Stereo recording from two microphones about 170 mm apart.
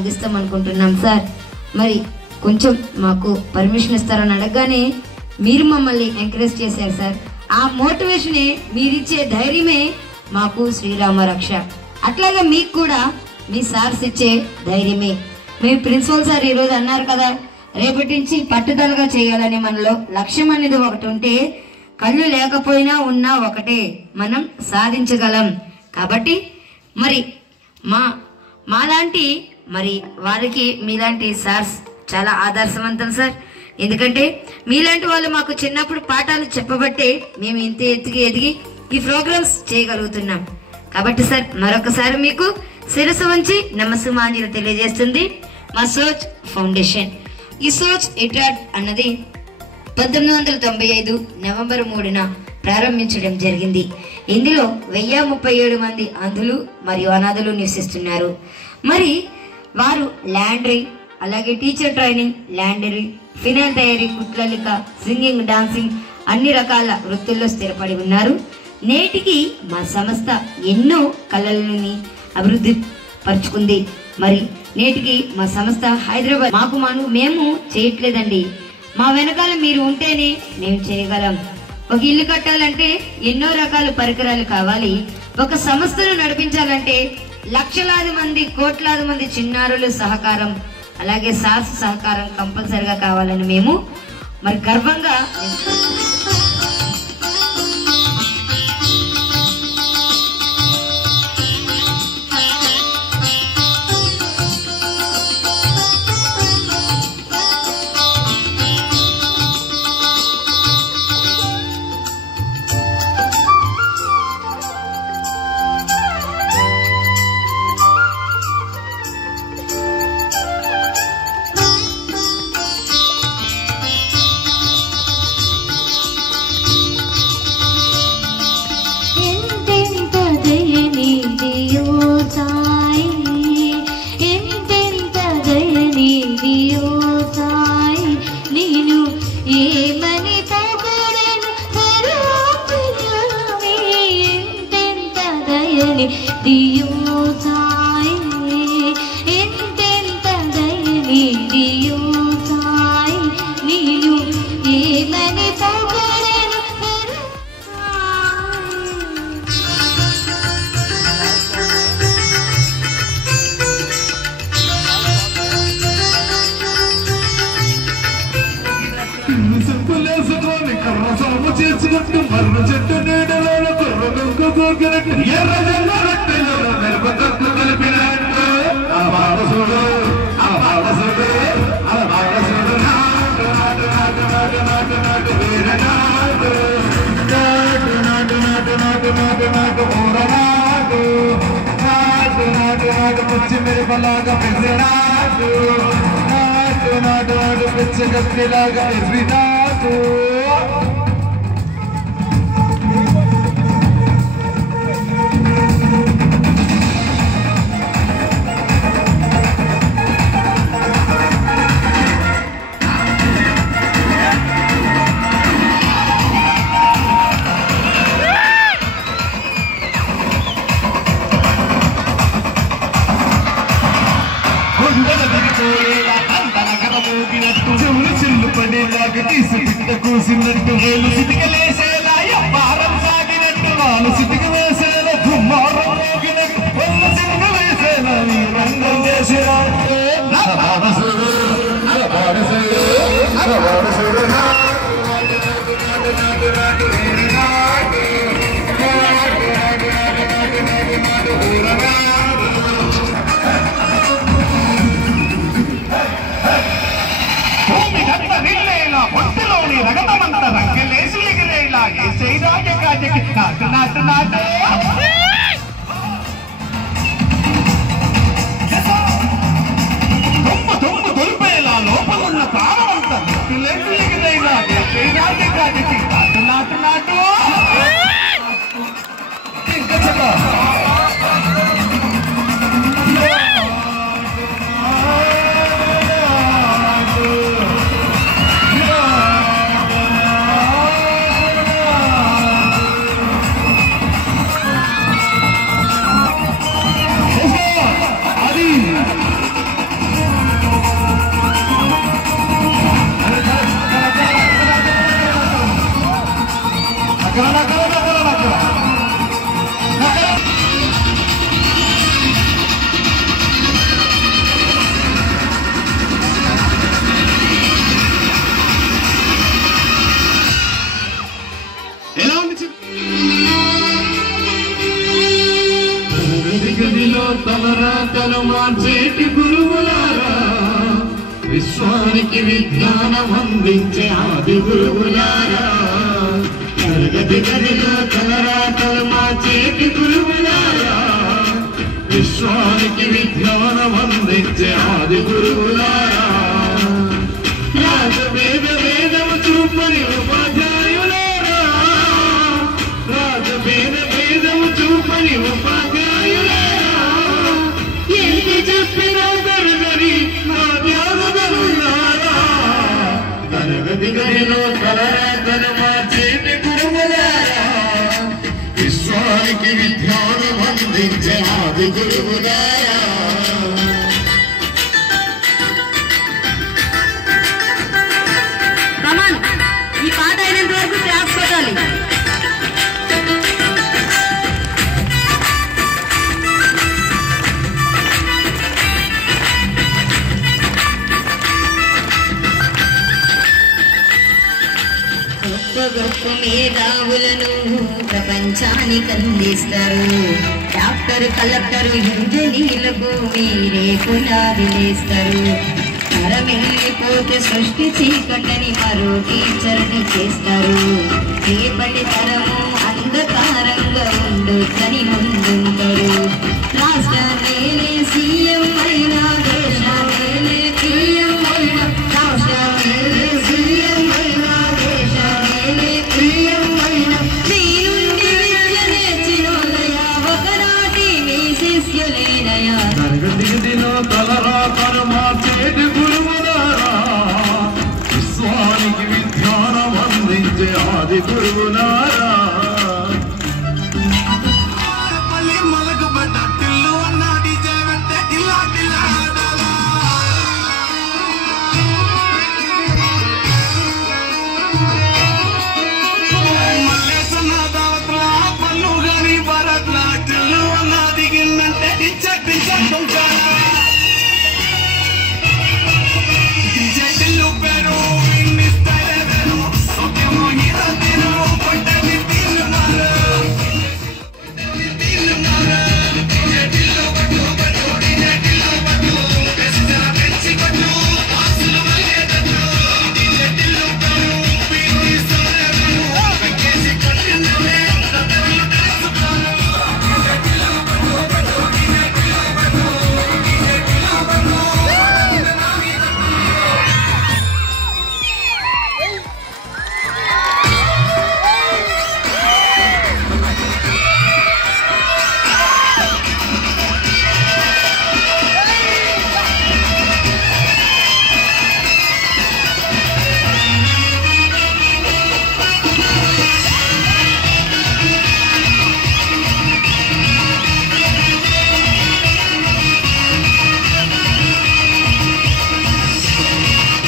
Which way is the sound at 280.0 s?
55° right (ahead or behind).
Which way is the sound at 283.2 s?
5° right (ahead or behind).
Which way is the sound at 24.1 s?
75° right (ahead or behind).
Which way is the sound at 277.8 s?
10° right (ahead or behind).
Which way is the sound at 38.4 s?
15° left (ahead or behind).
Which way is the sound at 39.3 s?
15° left (ahead or behind).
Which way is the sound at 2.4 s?
25° right (ahead or behind).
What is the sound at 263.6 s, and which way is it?
Music, 55° right (ahead or behind).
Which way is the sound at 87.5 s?
55° right (ahead or behind).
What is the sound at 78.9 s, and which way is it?
A woman's voice, 45° right (ahead or behind).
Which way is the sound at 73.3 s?
45° right (ahead or behind).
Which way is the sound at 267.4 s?
50° right (ahead or behind).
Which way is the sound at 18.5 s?
60° right (ahead or behind).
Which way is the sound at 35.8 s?
10° left (ahead or behind).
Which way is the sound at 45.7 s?
40° right (ahead or behind).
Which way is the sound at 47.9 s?
55° right (ahead or behind).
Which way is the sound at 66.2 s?
40° right (ahead or behind).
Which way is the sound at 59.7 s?
40° right (ahead or behind).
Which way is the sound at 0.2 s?
25° right (ahead or behind).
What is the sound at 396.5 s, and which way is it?
Music, 45° right (ahead or behind).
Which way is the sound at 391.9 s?
20° right (ahead or behind).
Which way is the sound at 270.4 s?
55° right (ahead or behind).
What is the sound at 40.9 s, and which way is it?
A woman's voice, 5° left (ahead or behind).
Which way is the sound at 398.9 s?
60° right (ahead or behind).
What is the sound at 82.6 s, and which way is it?
A woman's voice, 50° right (ahead or behind).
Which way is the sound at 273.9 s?
55° right (ahead or behind).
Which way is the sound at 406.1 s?
65° right (ahead or behind).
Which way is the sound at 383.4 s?
Centre (ahead or behind).